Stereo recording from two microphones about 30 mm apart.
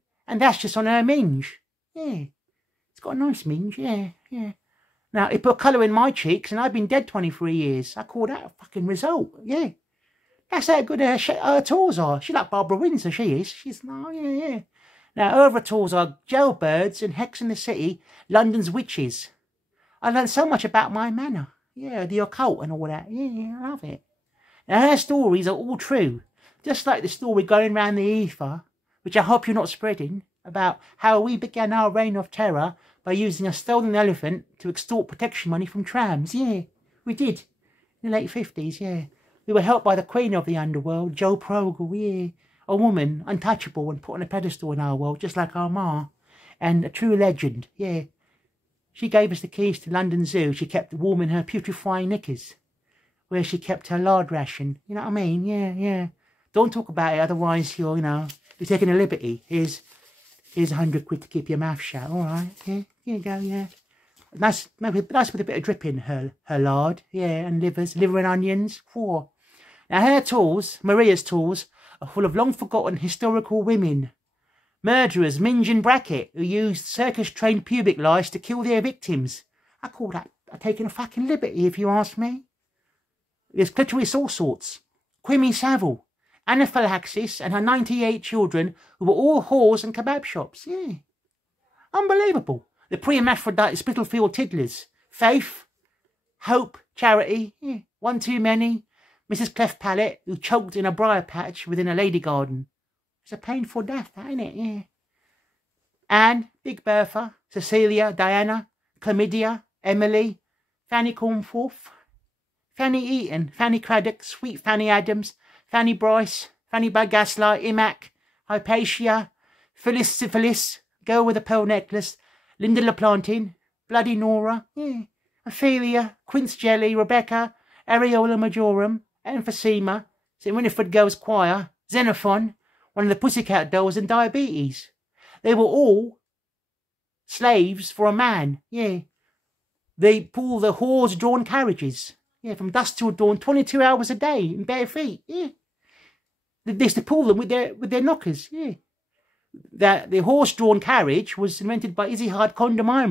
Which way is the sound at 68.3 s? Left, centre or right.
Right.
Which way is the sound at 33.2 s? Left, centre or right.
Right.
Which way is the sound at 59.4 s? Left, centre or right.
Right.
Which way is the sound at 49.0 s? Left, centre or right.
Right.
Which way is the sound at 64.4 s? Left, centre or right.
Centre.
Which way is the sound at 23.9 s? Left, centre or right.
Right.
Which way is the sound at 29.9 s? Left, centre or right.
Right.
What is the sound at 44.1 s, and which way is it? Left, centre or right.
Speech, right.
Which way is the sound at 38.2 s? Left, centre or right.
Centre.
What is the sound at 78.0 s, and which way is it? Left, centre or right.
Speech, centre.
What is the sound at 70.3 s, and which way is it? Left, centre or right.
Speech, right.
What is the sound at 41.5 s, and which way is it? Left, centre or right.
Speech, centre.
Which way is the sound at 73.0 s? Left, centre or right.
Right.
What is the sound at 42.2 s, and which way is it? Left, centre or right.
Speech, right.